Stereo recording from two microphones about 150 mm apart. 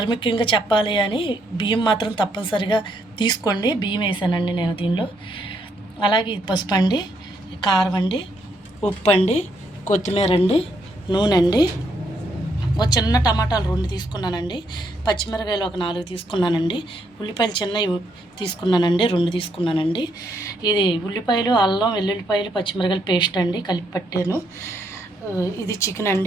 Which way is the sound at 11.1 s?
30° left (ahead or behind).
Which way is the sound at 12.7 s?
25° left (ahead or behind).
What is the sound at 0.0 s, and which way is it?
A woman's voice, 35° left (ahead or behind).